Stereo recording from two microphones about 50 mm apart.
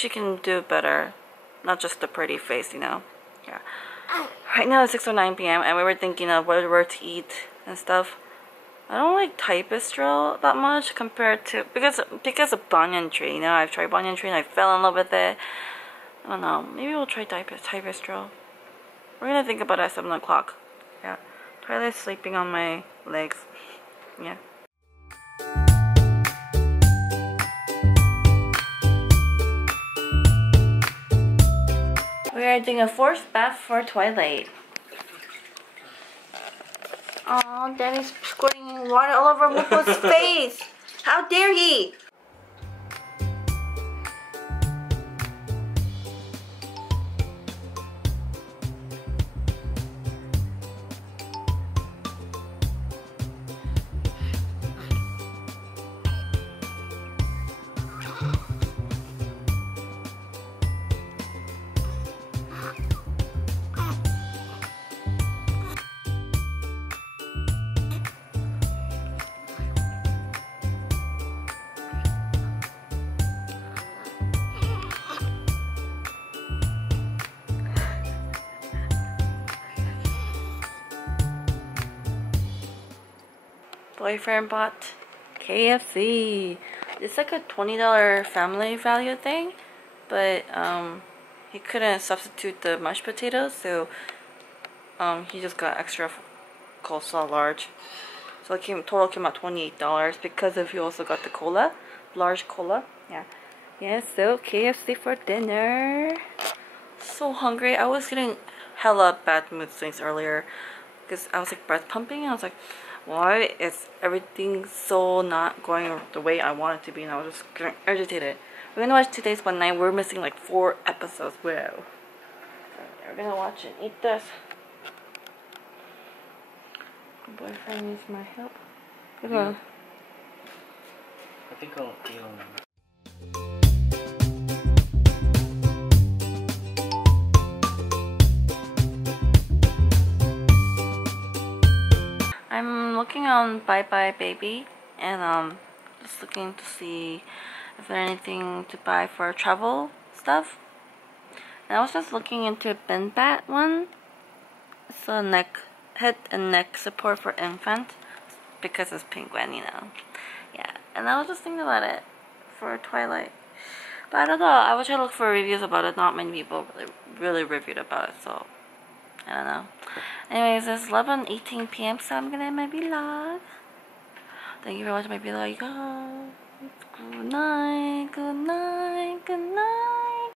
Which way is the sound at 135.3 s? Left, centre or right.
Centre.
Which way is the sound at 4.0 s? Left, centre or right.
Left.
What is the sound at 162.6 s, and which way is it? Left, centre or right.
Speech, left.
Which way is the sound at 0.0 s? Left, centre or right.
Centre.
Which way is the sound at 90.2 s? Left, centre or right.
Centre.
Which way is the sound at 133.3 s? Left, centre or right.
Centre.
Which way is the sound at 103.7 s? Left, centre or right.
Left.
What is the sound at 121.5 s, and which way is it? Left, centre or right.
Speech, centre.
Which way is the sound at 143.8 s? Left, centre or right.
Centre.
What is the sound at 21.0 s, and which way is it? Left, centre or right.
Speech, centre.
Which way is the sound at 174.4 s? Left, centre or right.
Centre.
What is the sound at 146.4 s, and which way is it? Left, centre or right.
Speech, centre.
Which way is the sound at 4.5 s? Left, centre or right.
Left.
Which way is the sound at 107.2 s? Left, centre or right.
Centre.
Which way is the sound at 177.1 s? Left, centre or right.
Centre.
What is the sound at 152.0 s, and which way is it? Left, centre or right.
A woman's voice, left.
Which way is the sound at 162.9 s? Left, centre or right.
Centre.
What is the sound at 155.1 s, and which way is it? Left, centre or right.
A woman's voice, left.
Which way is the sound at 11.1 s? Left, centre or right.
Centre.